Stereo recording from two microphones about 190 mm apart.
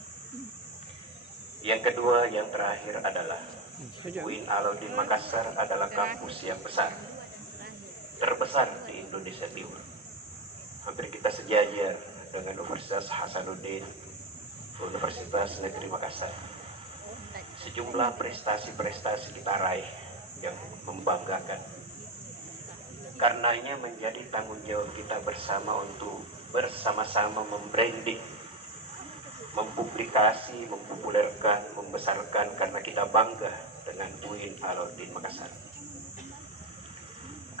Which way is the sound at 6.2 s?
30° right (ahead or behind).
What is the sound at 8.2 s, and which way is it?
A man's voice, 30° right (ahead or behind).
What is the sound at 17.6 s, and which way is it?
A man's voice, 30° right (ahead or behind).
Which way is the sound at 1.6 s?
30° right (ahead or behind).